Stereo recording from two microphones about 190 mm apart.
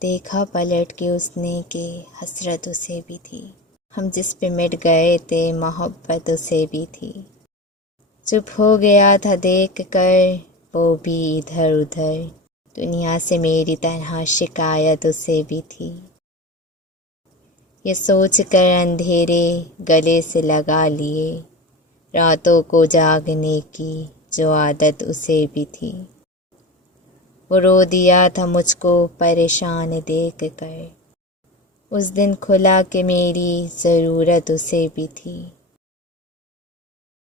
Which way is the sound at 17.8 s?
40° left (ahead or behind).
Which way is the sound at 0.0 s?
45° left (ahead or behind).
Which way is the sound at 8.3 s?
40° left (ahead or behind).